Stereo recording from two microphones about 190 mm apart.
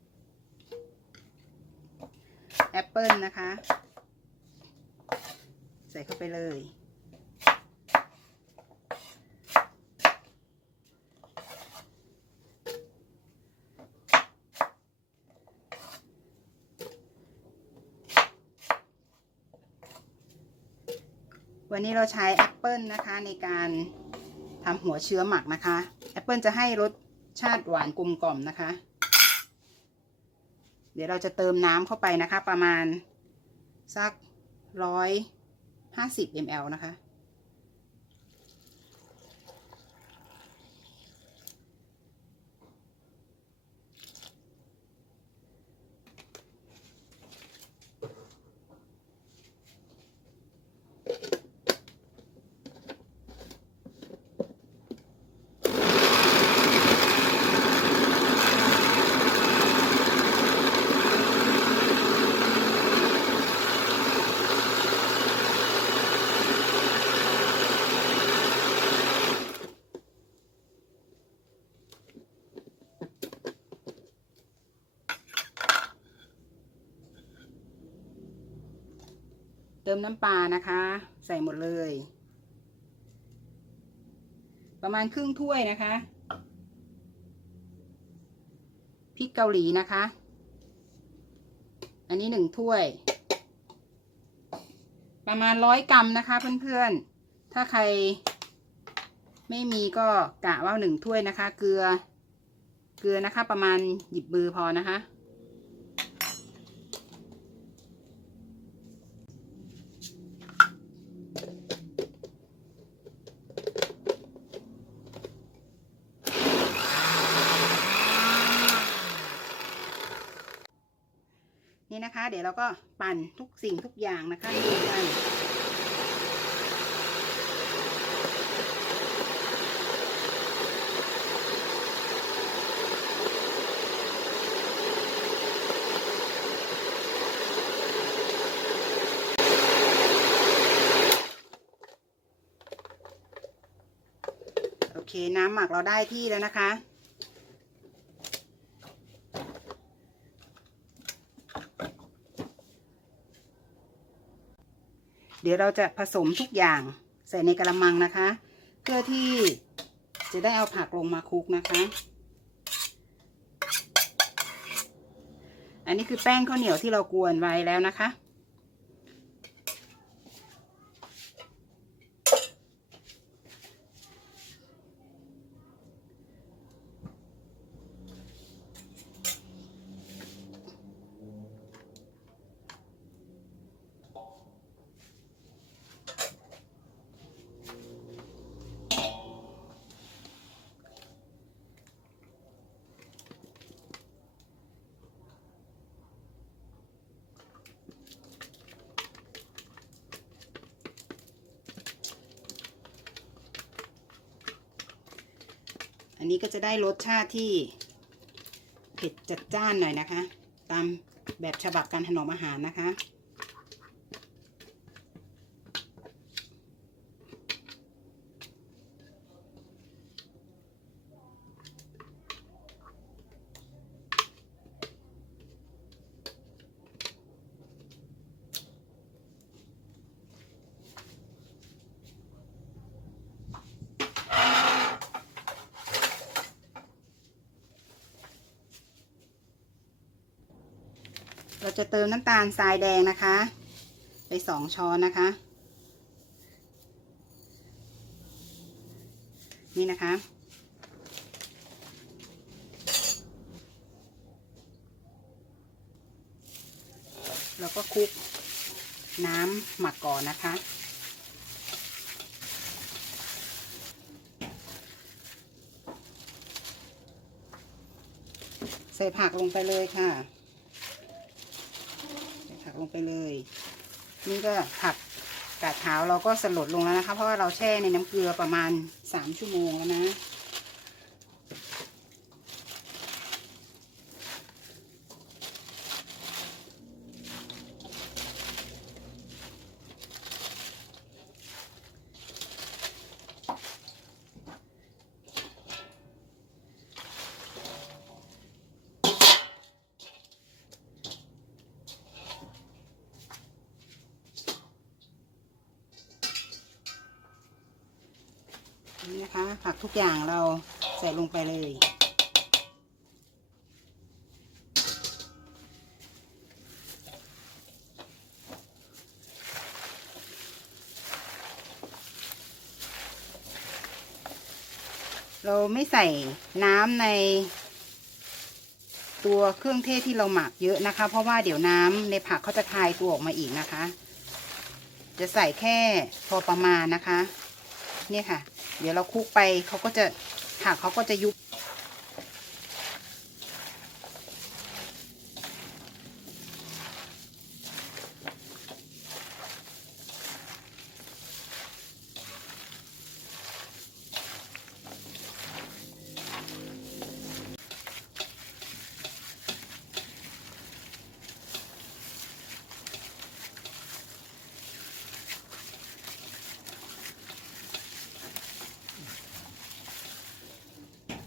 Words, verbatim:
แอปเปิลนะคะใส่เข้าไปเลยวันนี้เราใช้แอปเปิลนะคะในการทำหัวเชื้อหมักนะคะแอปเปิลจะให้รสชาติหวานกลมกล่อมนะคะเดี๋ยวเราจะเติมน้ำเข้าไปนะคะประมาณสักร้อยห้าสิบมิลลิลิตรนะคะเติมน้ำปลานะคะใส่หมดเลยประมาณครึ่งถ้วยนะคะพริกเกาหลีนะคะอันนี้หนึ่งถ้วยประมาณร้อยกรัมนะคะเพื่อนๆถ้าใครไม่มีก็กะว่าหนึ่งถ้วยนะคะเกลือเกลือนะคะประมาณหยิบมือพอนะคะนี่นะคะเดี๋ยวเราก็ปั่นทุกสิ่งทุกอย่างนะคะดูกันโอเคน้ำหมักเราได้ที่แล้วนะคะเดี๋ยวเราจะผสมทุกอย่างใส่ในกระมังนะคะเพื่อที่จะได้เอาผักลงมาคลุกนะคะอันนี้คือแป้งข้าวเหนียวที่เรากวนไว้แล้วนะคะ อันนี้ก็จะได้รสชาติที่เผ็ดจัดจ้านหน่อยนะคะตามแบบฉบับการถนอมอาหารนะคะเราจะเติมน้ำตาลทรายแดงนะคะไปสองช้อนนะคะนี่นะคะแล้วก็คลุกน้ำหมักก่อนนะคะใส่ผักลงไปเลยค่ะลงไปเลยนี่ก็ผักกาดขาวเราก็สลดลงแล้วนะคะเพราะว่าเราแช่ในน้ำเกลือประมาณสามชั่วโมงแล้วนะนี่นะคะผักทุกอย่างเราใส่ลงไปเลยเราไม่ใส่น้ำในตัวเครื่องเทศที่เราหมักเยอะนะคะเพราะว่าเดี๋ยวน้ำในผักเขาจะคายตัวออกมาอีกนะคะจะใส่แค่พอประมาณนะคะเนี่ยค่ะเดี๋ยวเราคลุกไปเขาก็จะผักเขาก็จะยุบ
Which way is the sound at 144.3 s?
25° left (ahead or behind).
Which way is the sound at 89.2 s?
20° right (ahead or behind).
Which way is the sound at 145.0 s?
Centre (ahead or behind).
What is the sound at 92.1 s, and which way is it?
Speech, 20° right (ahead or behind).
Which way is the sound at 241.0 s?
5° right (ahead or behind).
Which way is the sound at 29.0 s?
10° right (ahead or behind).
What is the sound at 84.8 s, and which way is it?
Speech, 20° right (ahead or behind).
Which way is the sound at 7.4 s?
Centre (ahead or behind).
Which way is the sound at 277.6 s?
5° left (ahead or behind).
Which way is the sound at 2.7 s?
10° right (ahead or behind).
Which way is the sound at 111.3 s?
20° left (ahead or behind).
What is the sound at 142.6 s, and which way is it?
Typing, 25° left (ahead or behind).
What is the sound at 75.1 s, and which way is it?
Cutlery, 10° right (ahead or behind).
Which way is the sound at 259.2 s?
10° left (ahead or behind).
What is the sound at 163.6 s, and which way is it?
Cutlery, 5° right (ahead or behind).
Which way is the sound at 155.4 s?
10° right (ahead or behind).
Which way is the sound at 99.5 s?
20° right (ahead or behind).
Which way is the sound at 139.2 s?
10° left (ahead or behind).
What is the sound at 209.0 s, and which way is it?
Speech, 35° right (ahead or behind).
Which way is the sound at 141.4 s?
20° left (ahead or behind).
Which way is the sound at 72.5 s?
20° left (ahead or behind).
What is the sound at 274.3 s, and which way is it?
Frying, 5° left (ahead or behind).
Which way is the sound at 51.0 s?
25° left (ahead or behind).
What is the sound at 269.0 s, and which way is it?
Speech, 30° right (ahead or behind).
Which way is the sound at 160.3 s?
25° right (ahead or behind).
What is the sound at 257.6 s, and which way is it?
Frying, 5° left (ahead or behind).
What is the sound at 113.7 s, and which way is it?
Music, 20° left (ahead or behind).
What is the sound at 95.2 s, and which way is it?
Speech, 35° right (ahead or behind).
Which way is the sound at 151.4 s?
10° left (ahead or behind).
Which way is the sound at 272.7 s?
35° right (ahead or behind).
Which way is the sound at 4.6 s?
5° right (ahead or behind).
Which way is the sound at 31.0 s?
15° right (ahead or behind).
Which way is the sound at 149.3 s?
10° left (ahead or behind).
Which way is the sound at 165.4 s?
10° right (ahead or behind).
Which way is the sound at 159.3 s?
5° right (ahead or behind).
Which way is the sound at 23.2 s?
20° right (ahead or behind).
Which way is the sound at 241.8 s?
20° right (ahead or behind).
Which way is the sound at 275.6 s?
5° left (ahead or behind).